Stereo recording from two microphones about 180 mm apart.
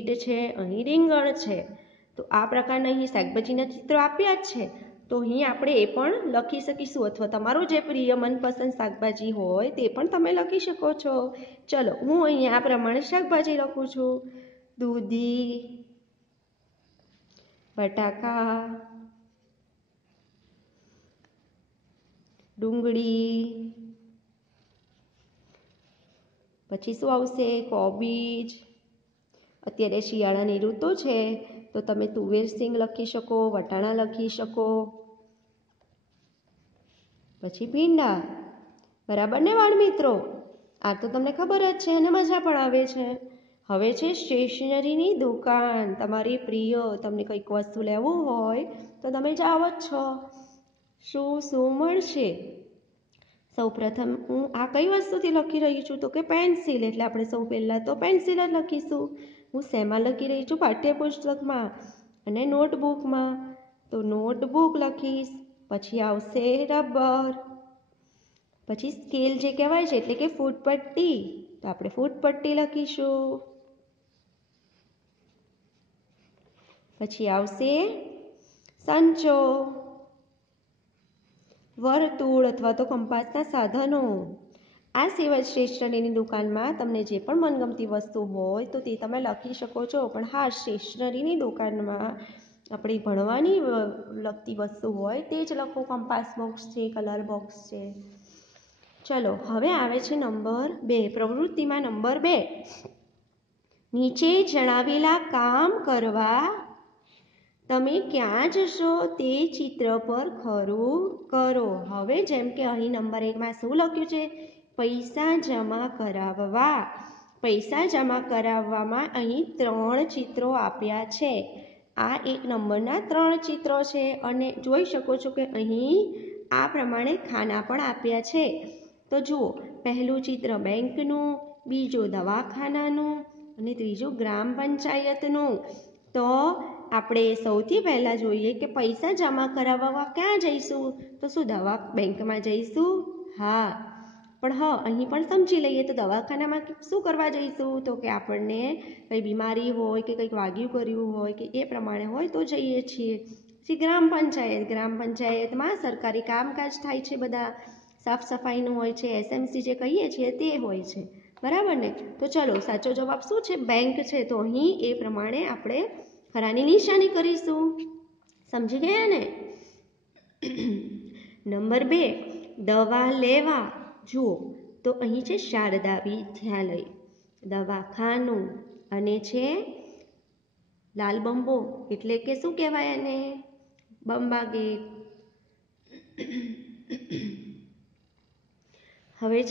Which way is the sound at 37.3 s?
30° left (ahead or behind).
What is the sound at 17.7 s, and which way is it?
A woman's voice, 30° left (ahead or behind).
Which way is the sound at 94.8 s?
20° left (ahead or behind).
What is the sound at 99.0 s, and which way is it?
A woman's voice, 30° left (ahead or behind).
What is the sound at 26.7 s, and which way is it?
A woman's voice, 30° left (ahead or behind).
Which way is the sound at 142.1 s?
35° left (ahead or behind).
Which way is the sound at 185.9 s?
35° left (ahead or behind).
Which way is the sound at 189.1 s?
35° left (ahead or behind).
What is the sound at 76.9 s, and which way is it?
A woman's voice, 30° left (ahead or behind).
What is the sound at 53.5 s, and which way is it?
A woman's voice, 35° left (ahead or behind).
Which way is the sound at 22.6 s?
30° left (ahead or behind).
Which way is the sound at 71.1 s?
30° left (ahead or behind).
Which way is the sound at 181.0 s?
35° left (ahead or behind).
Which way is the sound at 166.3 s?
35° left (ahead or behind).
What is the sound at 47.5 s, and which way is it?
A woman's voice, 30° left (ahead or behind).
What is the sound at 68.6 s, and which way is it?
A woman's voice, 35° left (ahead or behind).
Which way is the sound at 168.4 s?
35° left (ahead or behind).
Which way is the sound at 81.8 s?
30° left (ahead or behind).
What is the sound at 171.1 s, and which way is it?
A woman's voice, 35° left (ahead or behind).